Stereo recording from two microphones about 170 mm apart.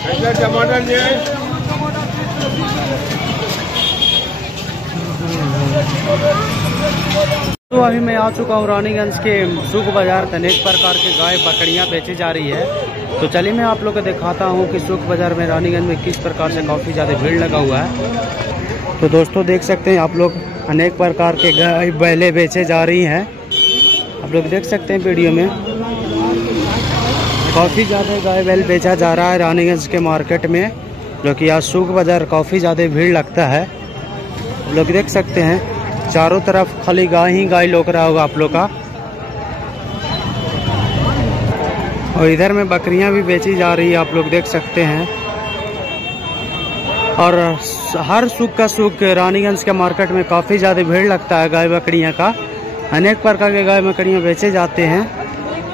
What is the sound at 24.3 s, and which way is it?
Speech, centre (ahead or behind).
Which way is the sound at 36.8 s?
25° right (ahead or behind).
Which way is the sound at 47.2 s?
5° right (ahead or behind).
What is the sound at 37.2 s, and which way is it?
Speech, 15° right (ahead or behind).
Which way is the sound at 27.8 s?
30° right (ahead or behind).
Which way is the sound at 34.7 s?
10° right (ahead or behind).